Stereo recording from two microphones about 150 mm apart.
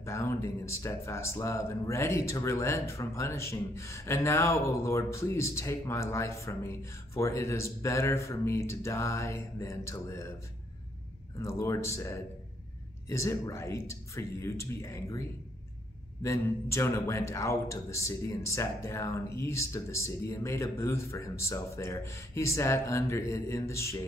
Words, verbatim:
abounding in steadfast love, and ready to relent from punishing. And now, O Lord, please take my life from me, for it is better for me to die than to live. And the Lord said, Is it right for you to be angry? Then Jonah went out of the city and sat down east of the city and made a booth for himself there. He sat under it in the shade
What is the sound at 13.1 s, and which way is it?
A man's voice, 20° left (ahead or behind).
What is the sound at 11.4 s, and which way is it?
Speech, 20° left (ahead or behind).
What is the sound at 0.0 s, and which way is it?
Speech, 20° left (ahead or behind).